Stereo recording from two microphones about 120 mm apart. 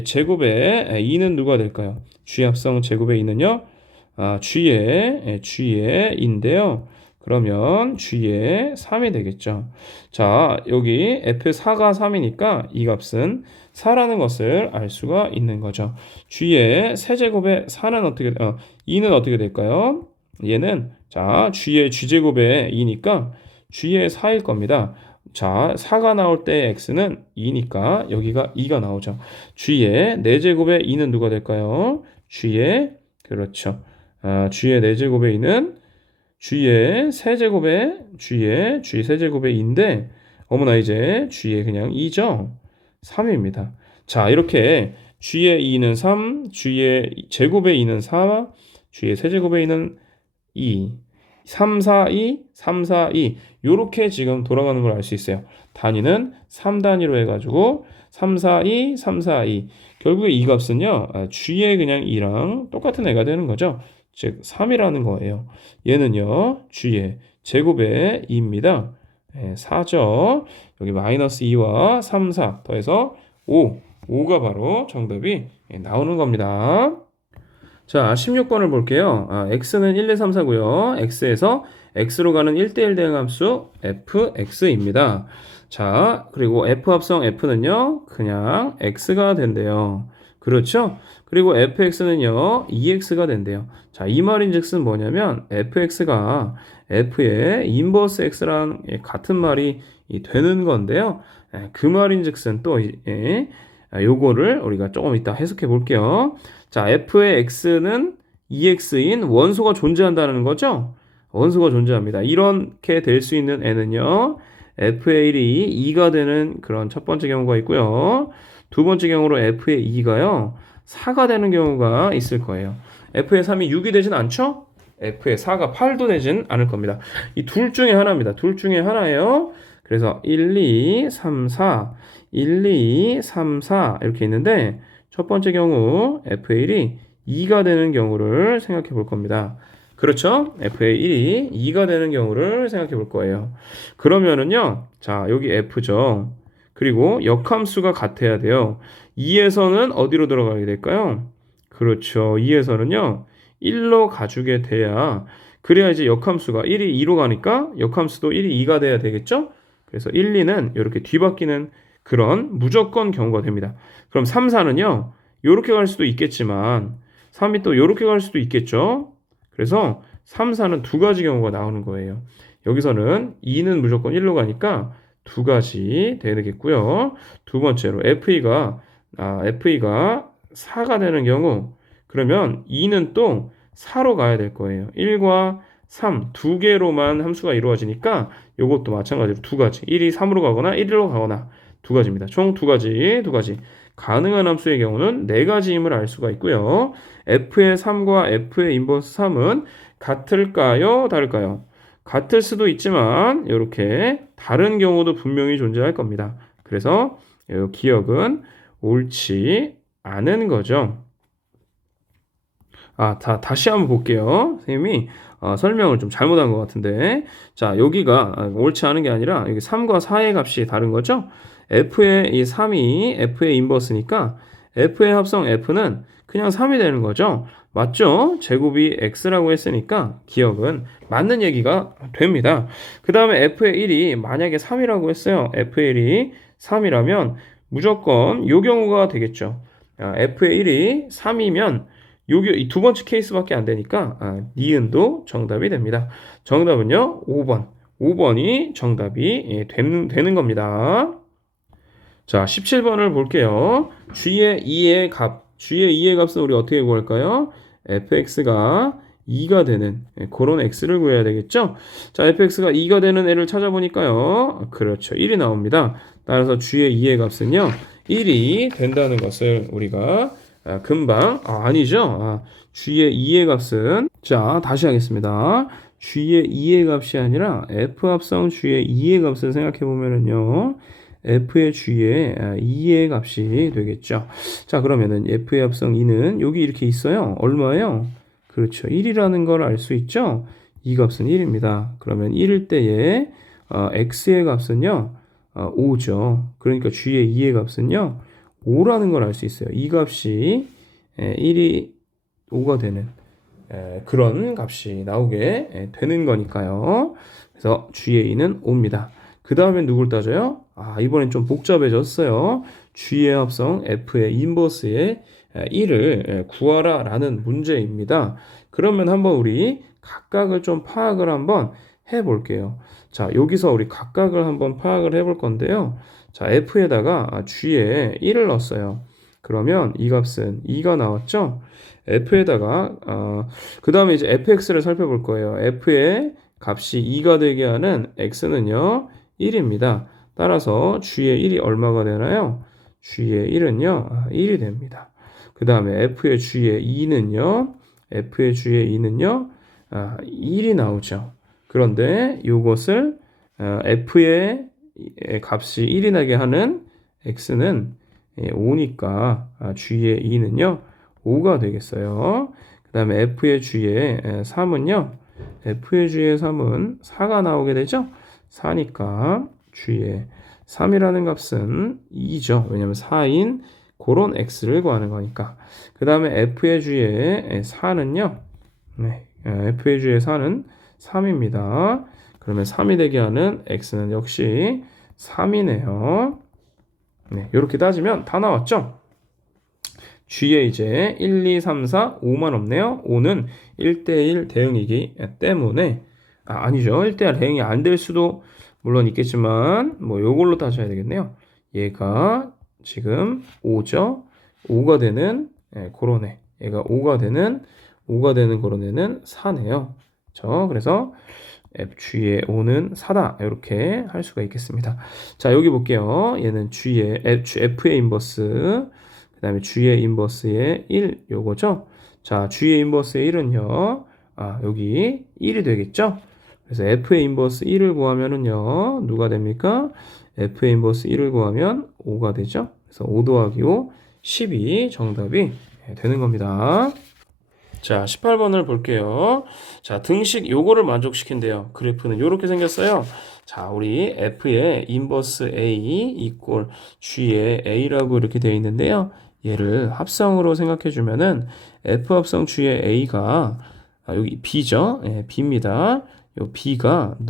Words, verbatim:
제곱의 이는 누가 될까요? G 합성 제곱의 이는요, 아, G의, G의 이인데요. 그러면 G의 삼이 되겠죠. 자, 여기 에프 사가 삼이니까 이 값은 사라는 것을 알 수가 있는 거죠. G의 세제곱의 사는 어떻게, 어, 이는 어떻게 될까요? 얘는, 자, G의 G제곱의 이니까 G의 사일 겁니다. 자, 사가 나올 때 X는 이니까 여기가 이가 나오죠. G의 네 제곱의 이는 누가 될까요? G의, 그렇죠. 아, G의 네 제곱의 이는 G의 세제곱의, G의, G 세제곱의 이인데, 어머나 이제 G의 그냥 이죠? 삼입니다. 자, 이렇게 G의 이는 삼, G의 제곱의 이는 사, G의 세제곱의 이는 이, 삼, 사, 이, 삼, 사, 이 요렇게 지금 돌아가는 걸 알 수 있어요. 단위는 삼 단위로 해가지고 삼, 사, 이, 삼, 사, 이 결국에 이 값은요, G의 그냥 이랑 똑같은 애가 되는 거죠. 즉 삼이라는 거예요. 얘는요, G의 제곱의 이입니다. 네, 사죠. 여기 마이너스 이와 삼, 사 더해서 오, 오가 바로 정답이 나오는 겁니다. 자, 십육 번을 볼게요. 아, x는 일, 이, 삼, 사고요. x에서 x로 가는 일 대 일 대응 함수 fx입니다. 자, 그리고 f 합성 f는요, 그냥 x가 된대요. 그렇죠? 그리고 fx는요, 이 엑스가 된대요. 자, 이 말인즉슨 뭐냐면 fx가 f의 인버스 x랑 같은 말이 되는 건데요. 그 말인즉슨 또 예, 요거를 우리가 조금 이따 해석해 볼게요. 자, f의 x는 이 엑스인 원소가 존재한다는 거죠? 원소가 존재합니다. 이렇게 될 수 있는 애는요, f의 일이 이가 되는 그런 첫 번째 경우가 있고요. 두 번째 경우로 f의 이가요, 사가 되는 경우가 있을 거예요. f의 삼이 육이 되진 않죠? f의 사가 팔도 되진 않을 겁니다. 이 둘 중에 하나입니다. 둘 중에 하나예요. 그래서 일, 이, 삼, 사, 일, 이, 삼, 사 이렇게 있는데 첫 번째 경우 f의 일이 이가 되는 경우를 생각해 볼 겁니다. 그렇죠? f의 일이 이가 되는 경우를 생각해 볼 거예요. 그러면은요, 자, 여기 f죠. 그리고 역함수가 같아야 돼요. 이에서는 어디로 들어가게 될까요? 그렇죠. 이에서는요, 일로 가주게 돼야, 그래야 이제 역함수가 일이 이로 가니까 역함수도 일이 이가 돼야 되겠죠? 그래서 일, 이는 이렇게 뒤바뀌는 그런 무조건 경우가 됩니다. 그럼 삼, 사는요, 이렇게 갈 수도 있겠지만 삼이 또 이렇게 갈 수도 있겠죠? 그래서 삼, 사는 두 가지 경우가 나오는 거예요. 여기서는 이는 무조건 일로 가니까 두 가지 되겠고요. 두 번째로 f가 아, f가 사가 되는 경우, 그러면 이는 또 사로 가야 될 거예요. 일과 삼 두 개로만 함수가 이루어지니까 이것도 마찬가지로 두 가지, 일이 삼으로 가거나 일로 가거나 두 가지입니다. 총 두 가지, 두 가지. 가능한 함수의 경우는 네 가지임을 알 수가 있고요. f의 삼과 f의 인버스 삼은 같을까요? 다를까요? 같을 수도 있지만 이렇게 다른 경우도 분명히 존재할 겁니다. 그래서 이 기억은 옳지 않은 거죠. 아, 다, 다시 한번 볼게요. 선생님이 어, 설명을 좀 잘못한 것 같은데, 자, 여기가 옳지 않은 게 아니라 여기 삼과 사의 값이 다른 거죠. f의 이 삼이 f의 인버스니까 f의 합성 f는 그냥 삼이 되는 거죠. 맞죠? 제곱이 x라고 했으니까 기억은 맞는 얘기가 됩니다. 그 다음에 f의 일이 만약에 삼이라고 했어요. f의 일이 삼이라면 무조건 이 경우가 되겠죠. F의 일이 삼이면 여기 두 번째 케이스밖에 안 되니까 아, 니은도 정답이 됩니다. 정답은요 오 번. 오 번이 정답이 예, 되는, 되는 겁니다. 자, 십칠 번을 볼게요. g의 이의 값. g의 이의 값은 우리 어떻게 구할까요? fx가 이가 되는 예, 그런 x를 구해야 되겠죠? 자, fx가 이가 되는 애를 찾아보니까요. 그렇죠. 일이 나옵니다. 따라서 g의 이의 값은요. 일이 된다는 것을 우리가 아, 금방 아, 아니죠. 아, g의 이의 값은 자 다시 하겠습니다. g의 이의 값이 아니라 f 합성 g의 이의 값을 생각해 보면은요. f의 g의 이의 값이 되겠죠. 자 그러면은 f의 합성 이는 여기 이렇게 있어요. 얼마예요? 그렇죠. 일이라는 걸 알 수 있죠. 이 값은 일입니다. 그러면 일일 때에 어, x의 값은요. 어, 오죠. 그러니까 g의 이의 값은요. 오라는 걸 알 수 있어요. 이 값이 에, 일이 오가 되는 에, 그런 값이 나오게 에, 되는 거니까요. 그래서 g의 이는 오입니다. 그 다음에 누굴 따져요? 아 이번엔 좀 복잡해졌어요. g의 합성 f의 인버스의 일을 구하라 라는 문제입니다. 그러면 한번 우리 각각을 좀 파악을 한번 해볼게요. 자 여기서 우리 각각을 한번 파악을 해볼 건데요. 자 f에다가 g에 일을 넣었어요. 그러면 이 값은 이가 나왔죠. f에다가 어, 그 다음에 이제 fx를 살펴볼 거예요. f의 값이 이가 되게 하는 x는요 일입니다. 따라서 g의 일이 얼마가 되나요? g의 일은요 일이 됩니다. 그 다음에 f의 g의 이는요 f의 g의 이는요 아, 일이 나오죠. 그런데 이것을 어, f의 값이 일이 나게 하는 x는 오니까 아, g의 이는요 오가 되겠어요. 그 다음에 f의 g의 삼은요 f의 g의 삼은 사가 나오게 되죠. 사니까 g의 삼이라는 값은 이죠. 왜냐하면 사인 그런 x를 구하는 거니까. 그 다음에 f의 g의 사는요 네, f의 g의 사는 삼입니다. 그러면 삼이 되게 하는 x는 역시 삼이네요. 네, 이렇게 따지면 다 나왔죠? g에 이제 일, 이, 삼, 사, 오만 없네요. 오는 일 대 일 대응이기 때문에 아, 아니죠. 일 대 일 대응이 안 될 수도 물론 있겠지만 뭐 요걸로 따져야 되겠네요. 얘가 지금 오죠. 오가 되는 예, 그런 애. 얘가 오가 되는 오가 되는 그런 애는 사네요. 그렇죠? 그래서 fg의 오는 사다. 이렇게 할 수가 있겠습니다. 자, 여기 볼게요. 얘는 g의 f의 인버스, 그 다음에 g의 인버스의 일, 요거죠. 자, g의 인버스의 일은요, 아, 여기 일이 되겠죠. 그래서 f의 인버스 일을 구하면은요, 누가 됩니까? f의 인버스 일을 구하면 오가 되죠. 그래서 오 더하기 오, 십이 정답이 되는 겁니다. 자, 십팔 번을 볼게요. 자, 등식 요거를 만족시킨대요. 그래프는 요렇게 생겼어요. 자, 우리 f의 인버스 a 이꼴 g의 a라고 이렇게 되어 있는데요. 얘를 합성으로 생각해 주면은 f 합성 g의 a가 아, 여기 b죠. 예, b입니다. 요 b가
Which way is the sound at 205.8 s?
20° left (ahead or behind).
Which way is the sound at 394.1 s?
30° left (ahead or behind).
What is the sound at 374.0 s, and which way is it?
Speech, 40° left (ahead or behind).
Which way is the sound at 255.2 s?
35° left (ahead or behind).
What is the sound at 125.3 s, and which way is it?
Speech, 5° left (ahead or behind).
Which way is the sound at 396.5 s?
20° left (ahead or behind).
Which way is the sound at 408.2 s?
45° left (ahead or behind).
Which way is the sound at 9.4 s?
40° left (ahead or behind).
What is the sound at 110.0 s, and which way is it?
Speech, 35° left (ahead or behind).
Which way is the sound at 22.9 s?
50° left (ahead or behind).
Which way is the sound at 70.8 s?
70° left (ahead or behind).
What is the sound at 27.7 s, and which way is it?
Speech, 50° left (ahead or behind).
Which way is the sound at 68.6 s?
50° left (ahead or behind).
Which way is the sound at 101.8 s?
25° left (ahead or behind).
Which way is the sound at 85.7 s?
55° left (ahead or behind).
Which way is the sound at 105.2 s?
30° left (ahead or behind).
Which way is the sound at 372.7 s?
45° left (ahead or behind).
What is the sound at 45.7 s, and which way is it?
Speech, 45° left (ahead or behind).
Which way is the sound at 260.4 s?
25° left (ahead or behind).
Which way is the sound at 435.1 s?
25° left (ahead or behind).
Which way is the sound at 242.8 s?
20° left (ahead or behind).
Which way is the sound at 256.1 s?
40° left (ahead or behind).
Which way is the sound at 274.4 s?
30° left (ahead or behind).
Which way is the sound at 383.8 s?
35° left (ahead or behind).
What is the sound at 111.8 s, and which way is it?
Speech, 25° left (ahead or behind).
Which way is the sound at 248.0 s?
5° left (ahead or behind).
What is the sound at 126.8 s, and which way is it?
Speech, 25° left (ahead or behind).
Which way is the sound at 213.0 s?
20° left (ahead or behind).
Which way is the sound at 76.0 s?
35° left (ahead or behind).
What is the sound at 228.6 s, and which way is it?
Speech, 15° left (ahead or behind).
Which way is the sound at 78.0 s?
30° left (ahead or behind).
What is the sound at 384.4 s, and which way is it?
Speech, 20° left (ahead or behind).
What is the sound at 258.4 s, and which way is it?
Speech, 45° left (ahead or behind).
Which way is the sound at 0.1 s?
50° left (ahead or behind).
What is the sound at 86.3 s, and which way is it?
Speech, 35° left (ahead or behind).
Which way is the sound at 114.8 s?
20° left (ahead or behind).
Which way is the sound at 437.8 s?
55° left (ahead or behind).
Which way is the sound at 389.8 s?
15° left (ahead or behind).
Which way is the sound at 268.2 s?
50° left (ahead or behind).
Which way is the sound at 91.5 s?
30° left (ahead or behind).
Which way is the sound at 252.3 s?
15° left (ahead or behind).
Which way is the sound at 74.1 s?
75° left (ahead or behind).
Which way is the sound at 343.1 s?
25° left (ahead or behind).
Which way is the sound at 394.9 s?
50° left (ahead or behind).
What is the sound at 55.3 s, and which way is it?
Speech, 50° left (ahead or behind).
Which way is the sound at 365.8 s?
20° left (ahead or behind).